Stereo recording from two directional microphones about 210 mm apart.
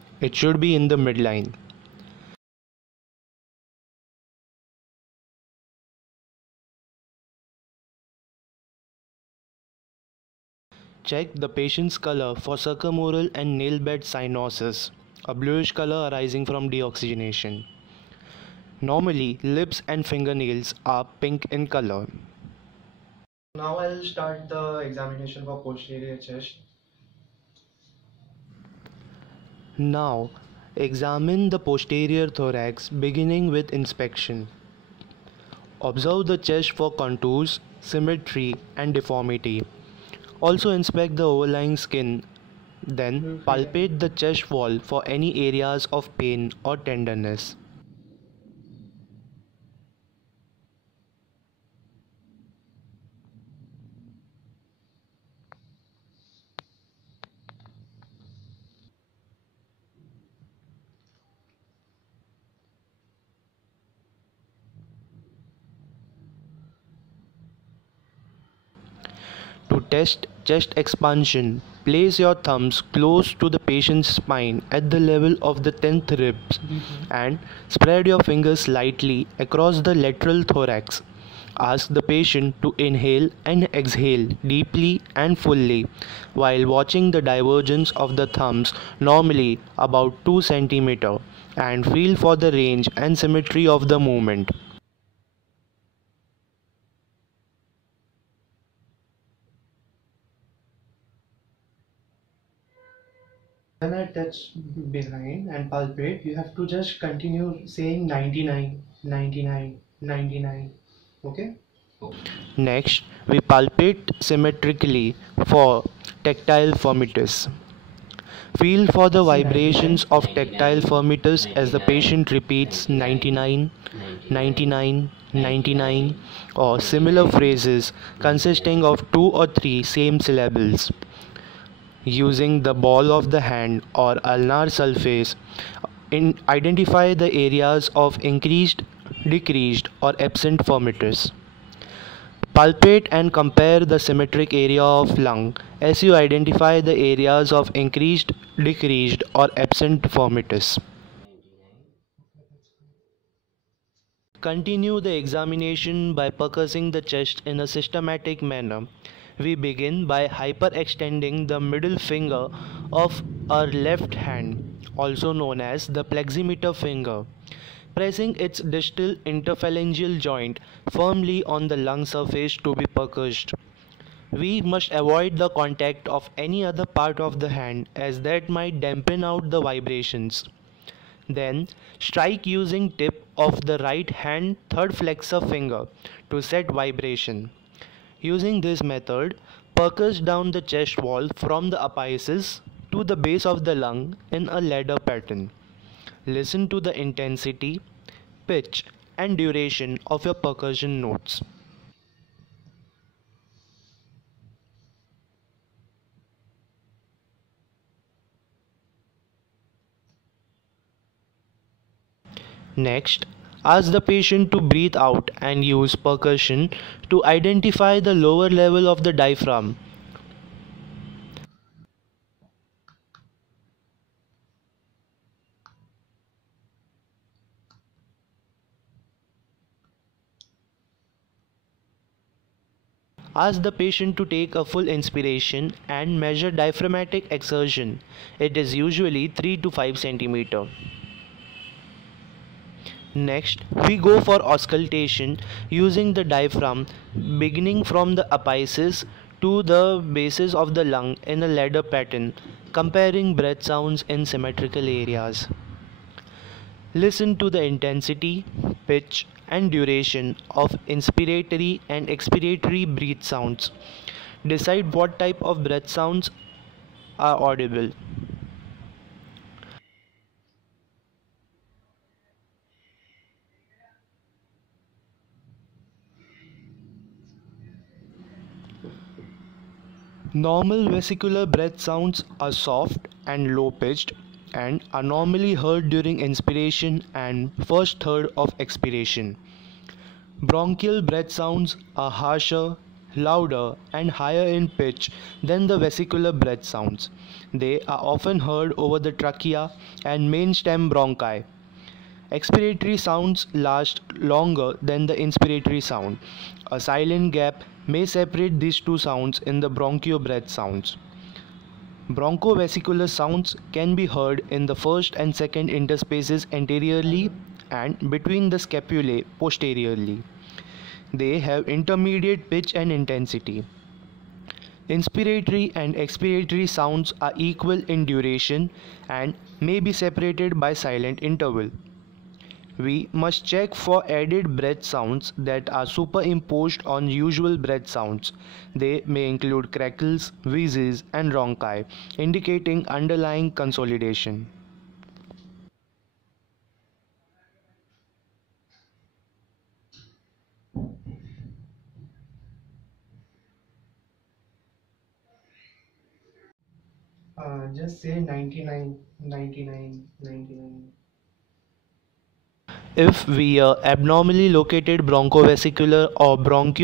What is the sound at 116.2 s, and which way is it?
Speech, 45° right (ahead or behind).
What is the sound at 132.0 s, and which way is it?
Speech, 45° right (ahead or behind).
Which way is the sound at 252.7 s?
45° right (ahead or behind).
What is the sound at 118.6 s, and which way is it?
Speech, 40° right (ahead or behind).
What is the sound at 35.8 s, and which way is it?
Speech, 35° right (ahead or behind).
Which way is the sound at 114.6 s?
45° right (ahead or behind).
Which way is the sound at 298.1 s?
45° right (ahead or behind).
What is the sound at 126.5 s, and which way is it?
Speech, 45° right (ahead or behind).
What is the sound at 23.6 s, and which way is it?
Speech, 10° right (ahead or behind).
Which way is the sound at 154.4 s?
40° right (ahead or behind).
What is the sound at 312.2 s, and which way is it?
Speech, 45° right (ahead or behind).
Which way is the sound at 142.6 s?
45° right (ahead or behind).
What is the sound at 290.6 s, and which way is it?
Speech, 40° right (ahead or behind).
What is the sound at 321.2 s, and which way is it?
Speech, 50° right (ahead or behind).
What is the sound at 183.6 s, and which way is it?
Speech, 45° right (ahead or behind).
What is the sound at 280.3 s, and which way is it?
Speech, 45° right (ahead or behind).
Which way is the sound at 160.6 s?
45° right (ahead or behind).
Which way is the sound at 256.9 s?
40° right (ahead or behind).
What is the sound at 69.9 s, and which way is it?
Speech, 45° right (ahead or behind).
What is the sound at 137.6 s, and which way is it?
A man's voice, 45° right (ahead or behind).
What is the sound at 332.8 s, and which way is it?
Speech, 50° right (ahead or behind).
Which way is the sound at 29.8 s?
40° right (ahead or behind).